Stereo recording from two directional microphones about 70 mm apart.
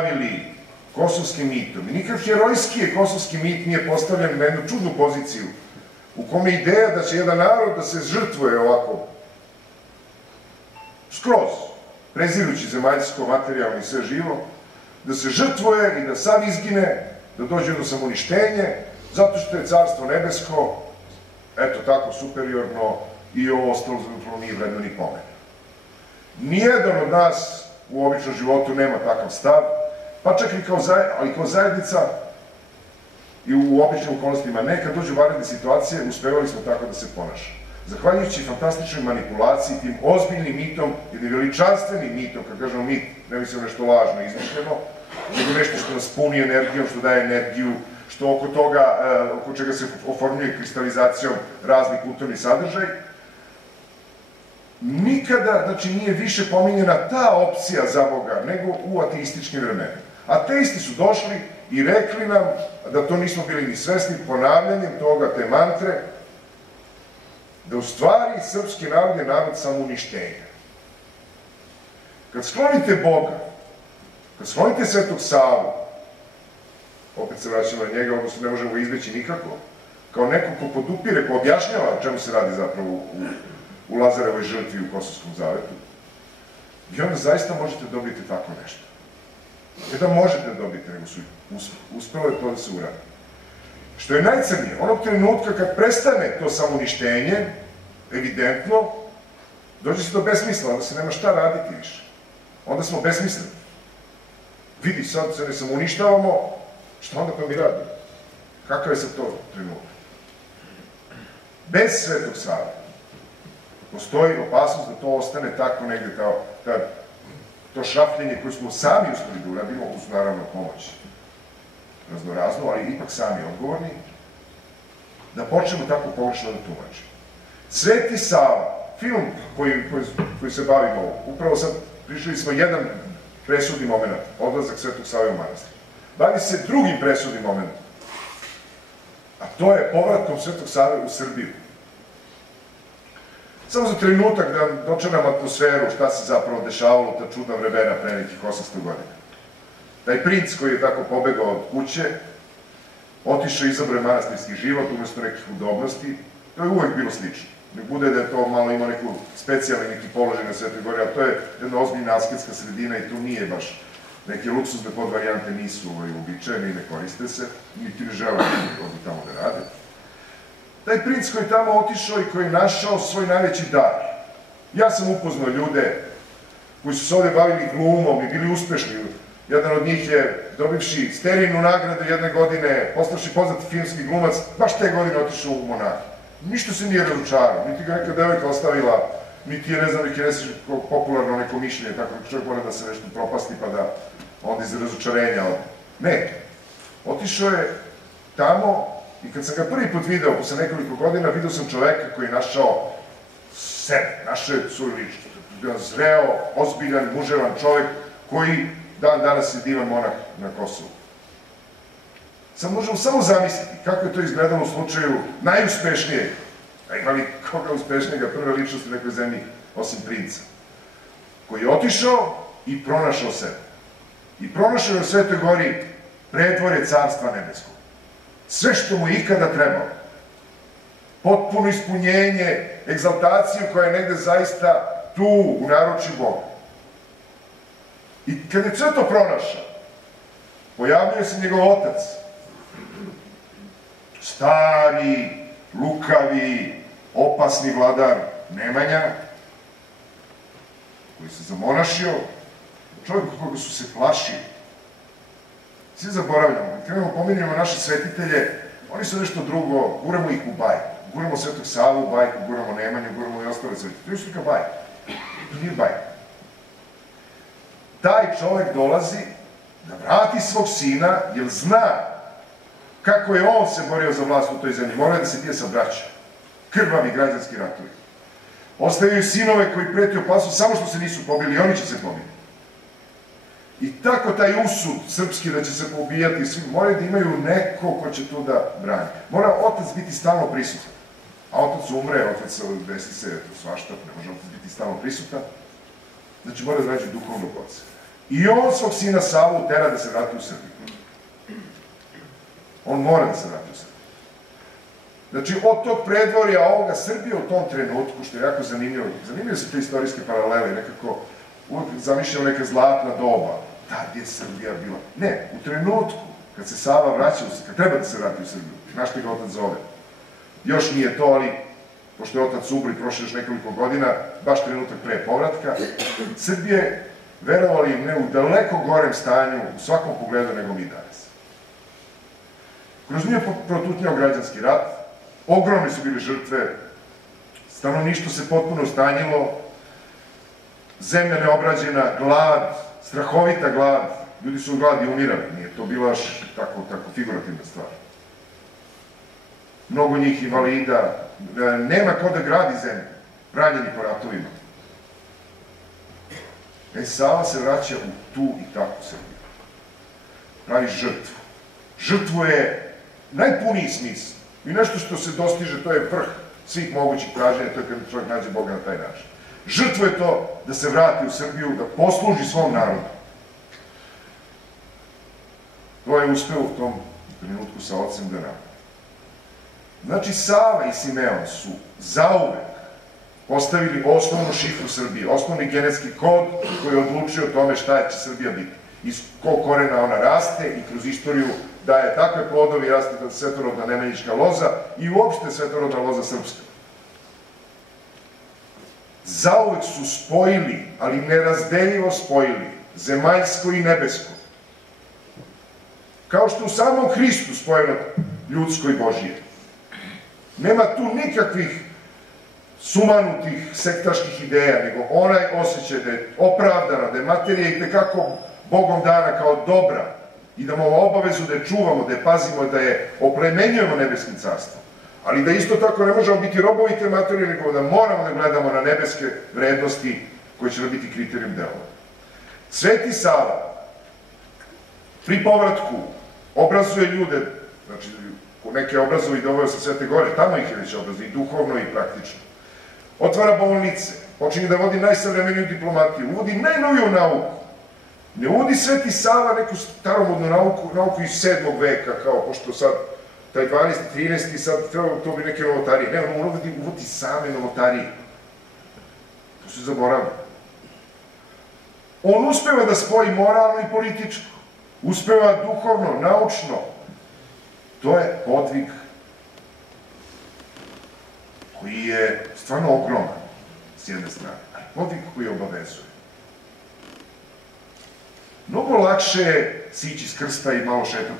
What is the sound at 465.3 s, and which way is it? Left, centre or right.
A man's voice, left.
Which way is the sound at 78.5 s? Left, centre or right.
Centre.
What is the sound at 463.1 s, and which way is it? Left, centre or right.
A man's voice, left.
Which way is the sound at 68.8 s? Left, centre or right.
Centre.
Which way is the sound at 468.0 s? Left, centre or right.
Left.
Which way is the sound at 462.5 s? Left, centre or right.
Left.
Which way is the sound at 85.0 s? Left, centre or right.
Centre.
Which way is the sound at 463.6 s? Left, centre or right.
Centre.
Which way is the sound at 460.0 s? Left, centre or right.
Centre.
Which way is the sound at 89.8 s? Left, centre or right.
Right.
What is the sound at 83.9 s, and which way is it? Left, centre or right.
Speech, left.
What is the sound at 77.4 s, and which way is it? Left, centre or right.
Speech, left.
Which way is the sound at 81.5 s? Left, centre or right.
Centre.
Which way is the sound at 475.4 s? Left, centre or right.
Left.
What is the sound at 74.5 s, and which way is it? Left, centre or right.
A man's voice, centre.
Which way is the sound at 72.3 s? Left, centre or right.
Left.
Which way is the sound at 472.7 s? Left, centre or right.
Left.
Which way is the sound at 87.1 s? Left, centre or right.
Centre.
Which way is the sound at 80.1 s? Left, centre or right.
Left.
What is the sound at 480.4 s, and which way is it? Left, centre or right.
Speech, centre.